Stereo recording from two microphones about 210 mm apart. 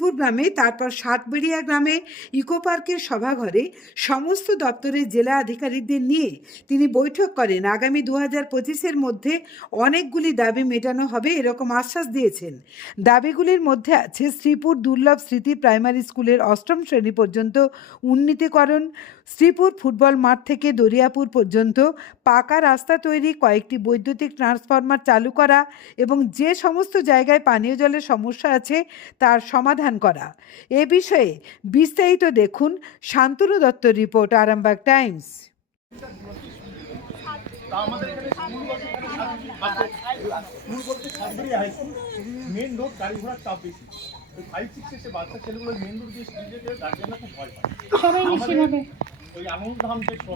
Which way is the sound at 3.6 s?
40° left (ahead or behind).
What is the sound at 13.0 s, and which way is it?
Speech, 45° left (ahead or behind).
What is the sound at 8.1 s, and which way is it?
Speech, centre (ahead or behind).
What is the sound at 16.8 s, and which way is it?
A woman's voice, 45° left (ahead or behind).